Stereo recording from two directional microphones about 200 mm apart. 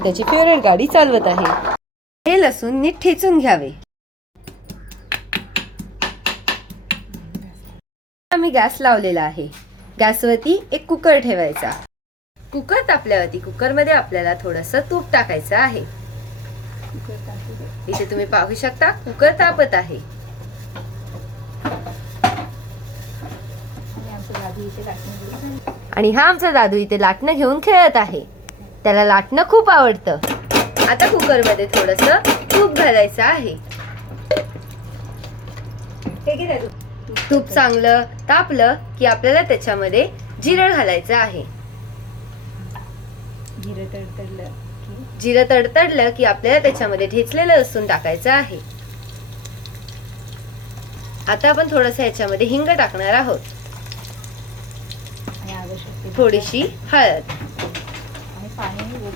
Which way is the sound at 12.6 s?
50° left (ahead or behind).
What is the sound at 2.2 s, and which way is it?
Speech, centre (ahead or behind).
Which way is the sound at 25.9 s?
10° right (ahead or behind).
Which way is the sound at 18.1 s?
50° left (ahead or behind).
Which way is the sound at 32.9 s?
40° left (ahead or behind).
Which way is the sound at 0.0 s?
25° right (ahead or behind).